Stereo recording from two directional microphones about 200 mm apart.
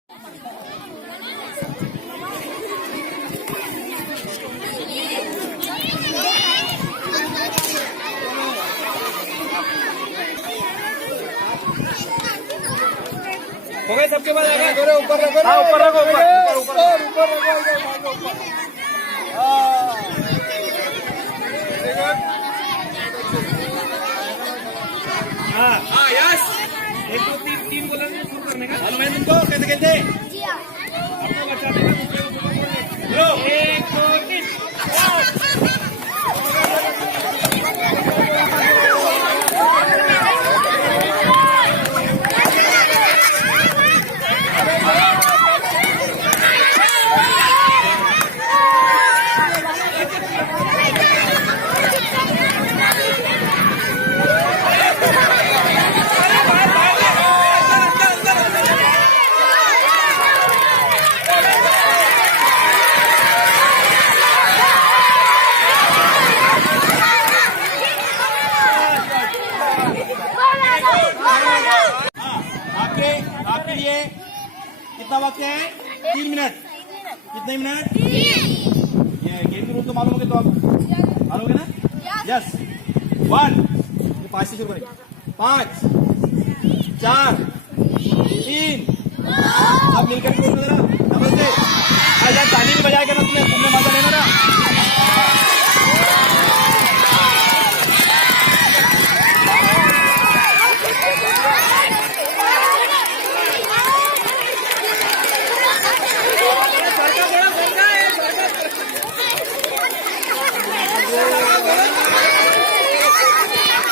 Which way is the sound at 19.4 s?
10° right (ahead or behind).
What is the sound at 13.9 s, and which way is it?
Chatter, 35° right (ahead or behind).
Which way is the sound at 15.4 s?
10° right (ahead or behind).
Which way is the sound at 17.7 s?
35° left (ahead or behind).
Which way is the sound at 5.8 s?
35° left (ahead or behind).